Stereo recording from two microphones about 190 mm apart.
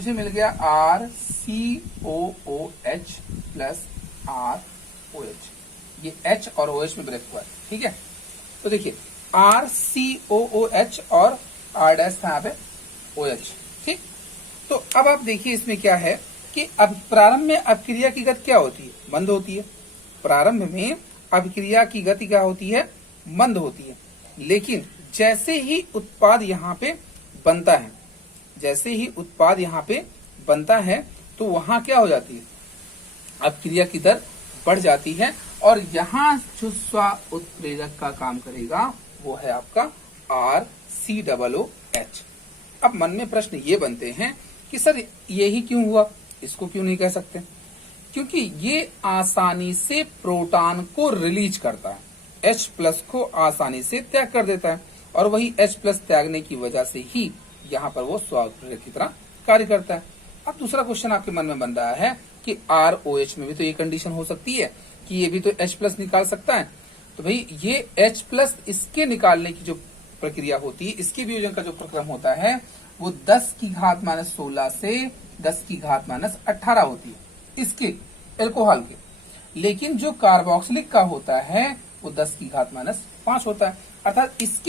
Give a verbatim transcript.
मुझे मिल गया R C ओ O H plus R O H, ये H और OH में ब्रेक हुआ है, ठीक है। तो देखिए आर सी ओ ओ एच और R डैश था यहाँ पे OH, ठीक। तो अब आप देखिए इसमें क्या है कि अब प्रारंभ में अभिक्रिया की गति क्या होती है, मंद होती है। प्रारंभ में अभिक्रिया की गति क्या होती है, मंद होती है। लेकिन जैसे ही उत्पाद यहाँ पे बनता है, जैसे ही उत्पाद यहाँ पे बनता है तो वहां क्या हो जाती है, अभिक्रिया की दर बढ़ जाती है। और यहाँ जो स्व उत्प्रेरक का काम करेगा वो है आपका R C double O H. अब मन में प्रश्न ये बनते हैं कि सर यही क्यों हुआ, इसको क्यों नहीं कह सकते, क्योंकि ये आसानी से प्रोटॉन को रिलीज करता है, H प्लस को आसानी से त्याग कर देता है और वही H प्लस त्यागने की वजह से ही यहाँ पर वो स्व उत्प्रेरक की तरह कार्य करता है। अब दूसरा क्वेश्चन आपके मन में बन रहा है कि आर ओ एच में भी तो ये कंडीशन हो सकती है कि ये भी तो H प्लस निकाल सकता है। तो भाई ये H प्लस इसके निकालने की जो प्रक्रिया होती है, इसके वियोजन का जो प्रक्रम होता है वो दस की घात माइनस सोलह से दस की घात माइनस अठारह होती है इसके एल्कोहल के। लेकिन जो कार्बोक्सिलिक का होता है वो दस की घात माइनस पांच होता है, अर्थात इसके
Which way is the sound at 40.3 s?
45° left (ahead or behind).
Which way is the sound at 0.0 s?
15° left (ahead or behind).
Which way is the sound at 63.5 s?
30° left (ahead or behind).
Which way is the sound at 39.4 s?
35° left (ahead or behind).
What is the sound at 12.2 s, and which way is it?
Speech, 10° left (ahead or behind).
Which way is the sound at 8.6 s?
40° left (ahead or behind).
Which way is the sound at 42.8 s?
40° left (ahead or behind).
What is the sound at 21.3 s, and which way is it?
A woman's voice, 40° left (ahead or behind).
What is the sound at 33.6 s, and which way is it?
Speech, 30° left (ahead or behind).